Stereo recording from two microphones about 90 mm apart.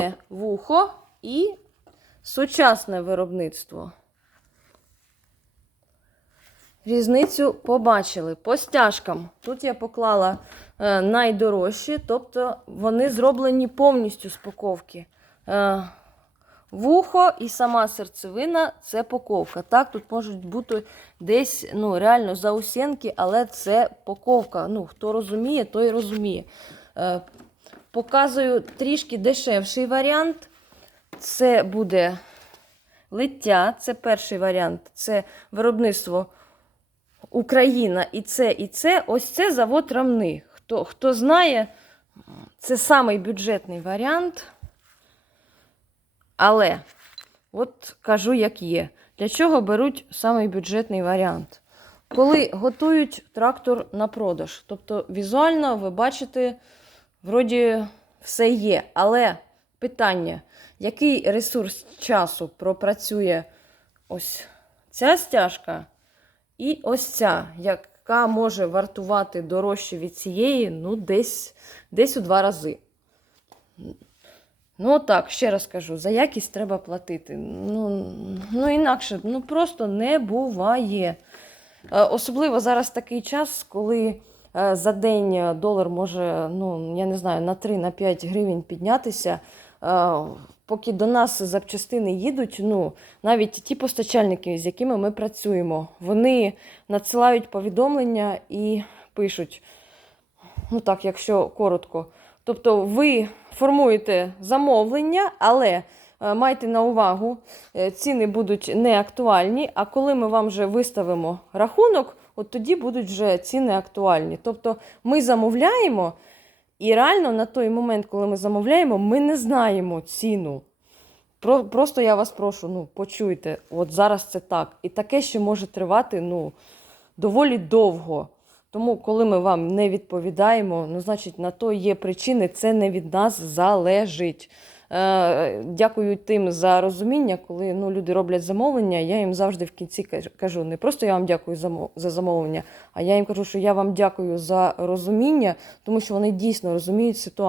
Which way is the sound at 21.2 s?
15° right (ahead or behind).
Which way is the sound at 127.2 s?
25° right (ahead or behind).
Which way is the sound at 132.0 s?
30° right (ahead or behind).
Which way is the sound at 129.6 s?
25° right (ahead or behind).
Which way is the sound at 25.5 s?
40° right (ahead or behind).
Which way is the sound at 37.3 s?
30° right (ahead or behind).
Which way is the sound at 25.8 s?
60° right (ahead or behind).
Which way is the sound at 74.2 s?
15° right (ahead or behind).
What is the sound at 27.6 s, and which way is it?
Speech, 55° right (ahead or behind).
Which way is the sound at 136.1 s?
5° right (ahead or behind).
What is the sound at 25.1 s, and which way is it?
Speech, 20° right (ahead or behind).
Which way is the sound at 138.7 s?
25° right (ahead or behind).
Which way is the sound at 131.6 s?
5° right (ahead or behind).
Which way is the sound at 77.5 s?
Centre (ahead or behind).